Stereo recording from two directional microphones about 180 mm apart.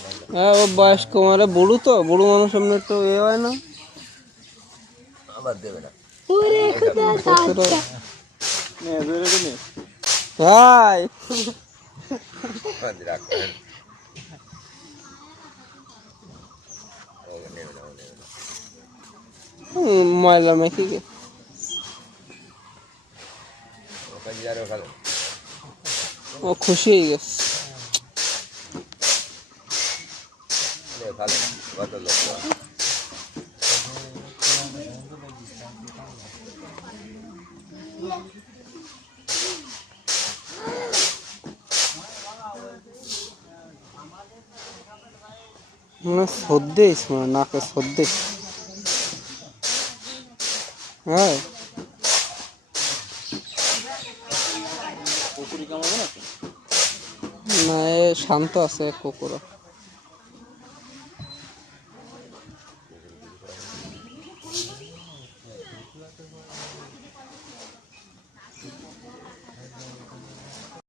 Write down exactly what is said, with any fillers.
হ্যাঁ ও বয়স্ক মানে বুড়ো তো বুড়ো মানুষ সামনে তো এ হয় না আবার দেবে না ভাই ময়লা মেখে গে ও খুশি হয়ে গেছে সদ্দেশ মানে নাকে সদ্দেশ হ্যাঁ না শান্ত আছে কুকুর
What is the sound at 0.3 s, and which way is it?
Speech, 35° right (ahead or behind).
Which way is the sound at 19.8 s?
30° right (ahead or behind).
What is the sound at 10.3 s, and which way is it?
Speech, 25° right (ahead or behind).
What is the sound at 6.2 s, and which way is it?
Speech, 35° right (ahead or behind).